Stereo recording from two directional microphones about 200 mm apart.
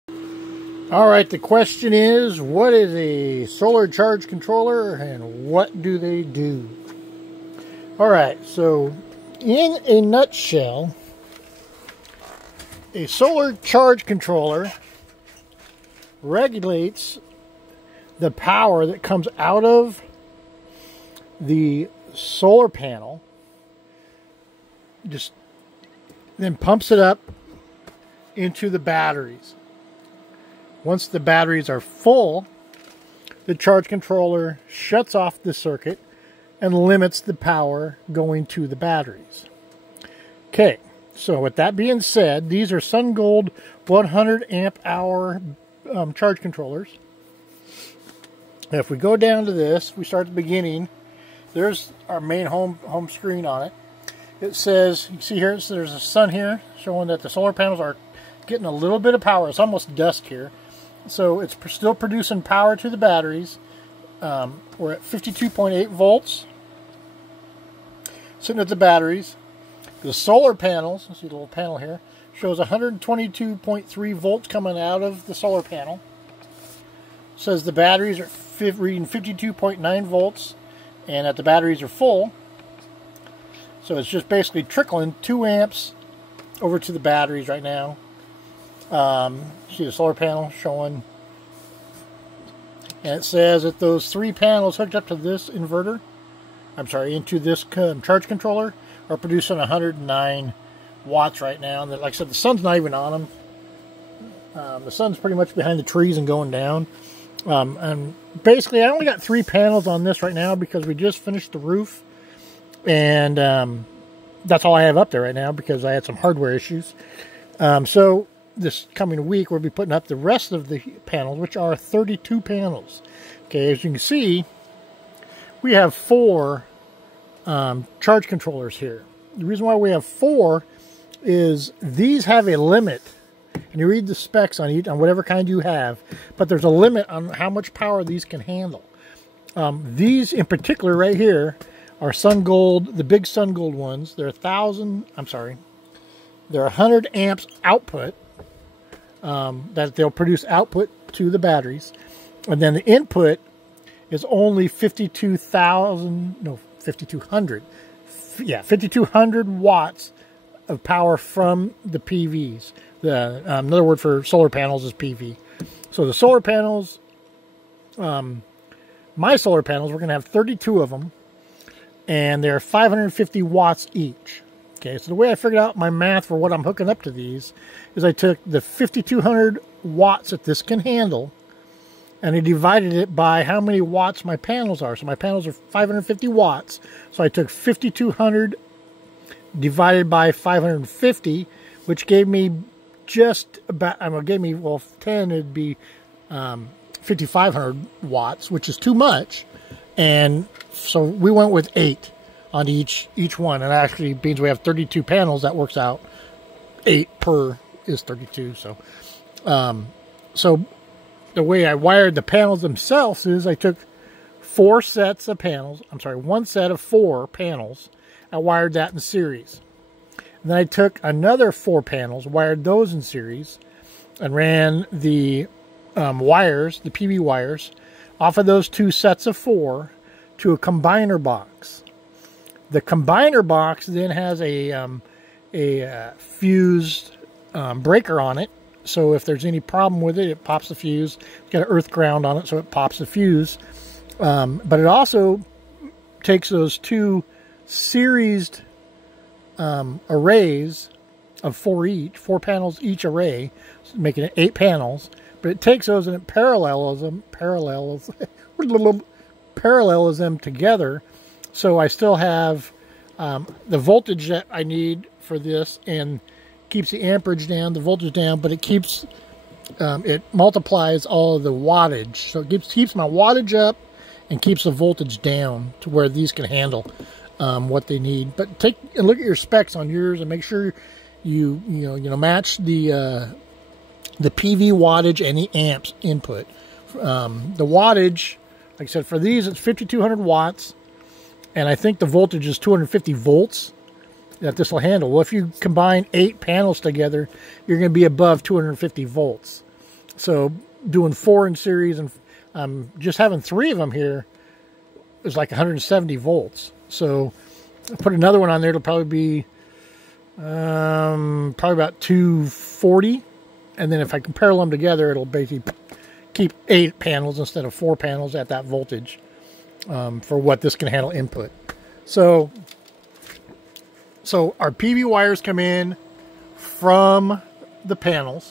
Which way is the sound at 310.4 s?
Centre (ahead or behind).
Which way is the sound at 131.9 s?
15° right (ahead or behind).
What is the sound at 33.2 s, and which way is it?
Speech, 5° right (ahead or behind).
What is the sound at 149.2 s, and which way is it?
Speech, 5° right (ahead or behind).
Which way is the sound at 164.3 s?
Centre (ahead or behind).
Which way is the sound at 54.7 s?
10° right (ahead or behind).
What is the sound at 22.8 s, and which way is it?
Speech, 10° right (ahead or behind).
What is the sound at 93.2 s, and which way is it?
Speech, 10° right (ahead or behind).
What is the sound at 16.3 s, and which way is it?
Speech, 5° right (ahead or behind).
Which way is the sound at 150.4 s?
25° right (ahead or behind).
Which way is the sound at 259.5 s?
20° right (ahead or behind).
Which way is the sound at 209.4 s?
25° right (ahead or behind).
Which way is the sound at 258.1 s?
15° right (ahead or behind).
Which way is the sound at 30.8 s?
5° left (ahead or behind).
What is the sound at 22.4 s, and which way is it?
Speech, 20° right (ahead or behind).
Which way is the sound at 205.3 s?
25° right (ahead or behind).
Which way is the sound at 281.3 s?
25° right (ahead or behind).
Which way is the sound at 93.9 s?
5° right (ahead or behind).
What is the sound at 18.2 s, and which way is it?
Speech, 5° right (ahead or behind).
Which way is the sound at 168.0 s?
10° right (ahead or behind).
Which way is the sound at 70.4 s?
10° right (ahead or behind).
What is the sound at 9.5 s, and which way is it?
A woman's voice, 15° left (ahead or behind).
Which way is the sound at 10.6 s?
30° left (ahead or behind).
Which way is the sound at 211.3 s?
5° right (ahead or behind).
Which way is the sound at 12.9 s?
Centre (ahead or behind).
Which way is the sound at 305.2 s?
Centre (ahead or behind).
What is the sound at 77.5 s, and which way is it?
Speech, 10° right (ahead or behind).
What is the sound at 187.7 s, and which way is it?
Speech, 5° right (ahead or behind).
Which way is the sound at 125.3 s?
10° left (ahead or behind).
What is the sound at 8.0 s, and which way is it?
Speech, 5° right (ahead or behind).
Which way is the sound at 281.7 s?
25° right (ahead or behind).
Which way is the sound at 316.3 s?
Centre (ahead or behind).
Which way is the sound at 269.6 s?
20° right (ahead or behind).